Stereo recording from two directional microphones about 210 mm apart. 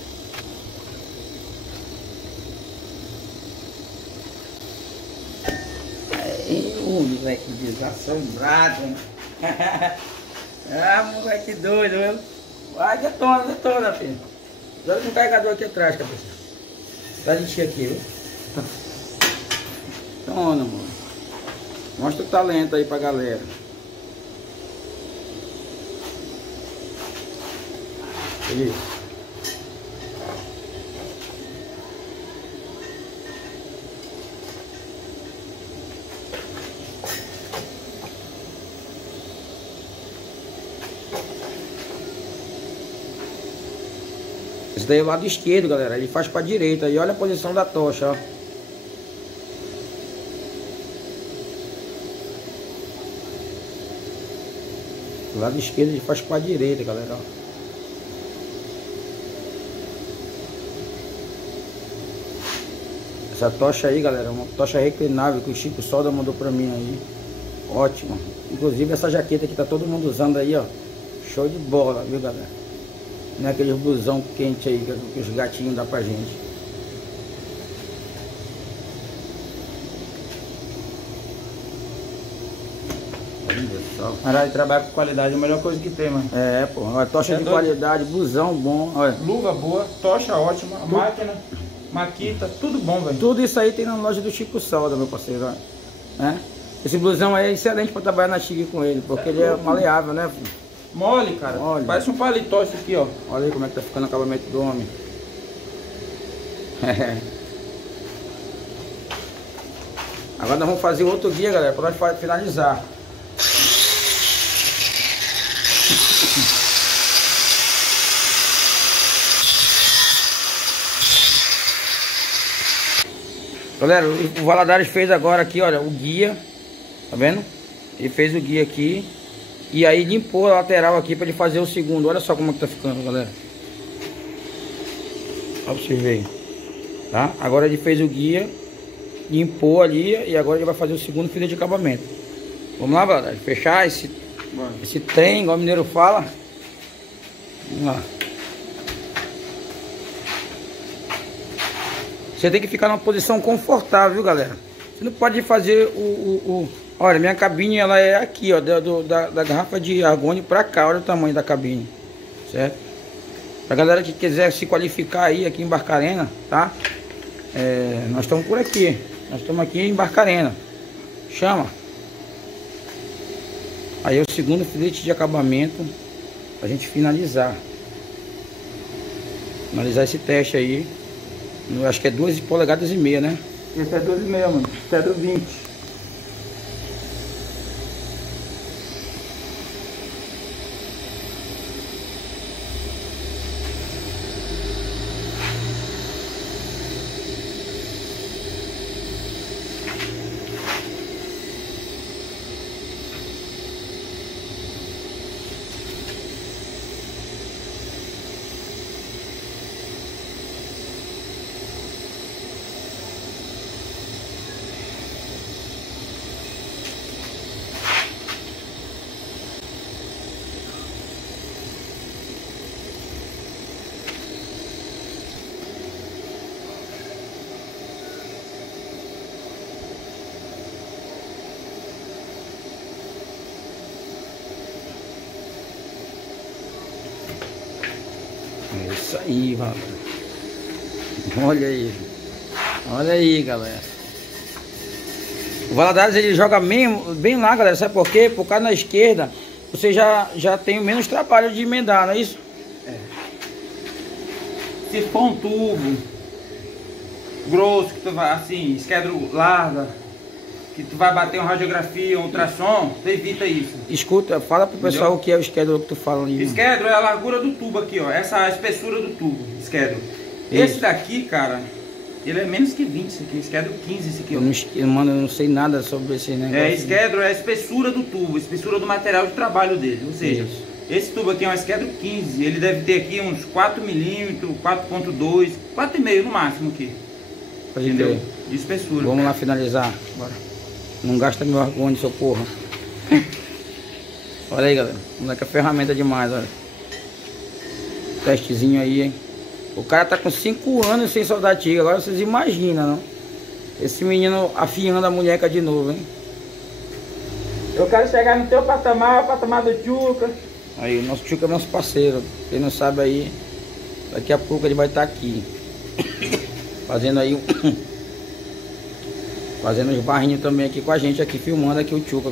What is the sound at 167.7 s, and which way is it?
A man's voice, 5° right (ahead or behind).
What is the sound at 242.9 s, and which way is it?
Speech, centre (ahead or behind).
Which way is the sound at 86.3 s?
15° left (ahead or behind).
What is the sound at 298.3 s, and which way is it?
Speech, centre (ahead or behind).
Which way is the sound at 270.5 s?
Centre (ahead or behind).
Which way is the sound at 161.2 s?
Centre (ahead or behind).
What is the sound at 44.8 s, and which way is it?
Speech, 5° left (ahead or behind).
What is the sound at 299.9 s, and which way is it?
Speech, centre (ahead or behind).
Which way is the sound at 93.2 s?
10° left (ahead or behind).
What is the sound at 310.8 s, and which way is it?
Speech, 5° right (ahead or behind).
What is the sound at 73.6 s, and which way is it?
Speech, 10° left (ahead or behind).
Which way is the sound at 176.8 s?
15° right (ahead or behind).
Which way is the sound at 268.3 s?
5° right (ahead or behind).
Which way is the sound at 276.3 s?
Centre (ahead or behind).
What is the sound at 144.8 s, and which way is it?
Speech, 20° right (ahead or behind).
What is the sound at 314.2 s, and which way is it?
Speech, centre (ahead or behind).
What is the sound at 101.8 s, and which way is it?
Speech, centre (ahead or behind).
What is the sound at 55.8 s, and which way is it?
A man's voice, 5° left (ahead or behind).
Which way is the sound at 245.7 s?
Centre (ahead or behind).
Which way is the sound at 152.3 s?
Centre (ahead or behind).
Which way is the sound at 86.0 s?
5° right (ahead or behind).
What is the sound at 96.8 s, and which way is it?
Speech, 5° left (ahead or behind).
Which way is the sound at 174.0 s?
Centre (ahead or behind).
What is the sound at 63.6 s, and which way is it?
A man's voice, 5° left (ahead or behind).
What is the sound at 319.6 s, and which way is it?
Speech, centre (ahead or behind).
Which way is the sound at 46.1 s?
5° left (ahead or behind).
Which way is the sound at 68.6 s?
10° left (ahead or behind).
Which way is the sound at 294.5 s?
Centre (ahead or behind).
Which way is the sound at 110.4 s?
5° left (ahead or behind).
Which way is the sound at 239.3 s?
10° right (ahead or behind).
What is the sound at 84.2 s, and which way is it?
A man's voice, 10° left (ahead or behind).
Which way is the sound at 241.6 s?
Centre (ahead or behind).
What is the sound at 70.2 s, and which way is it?
Speech, 10° left (ahead or behind).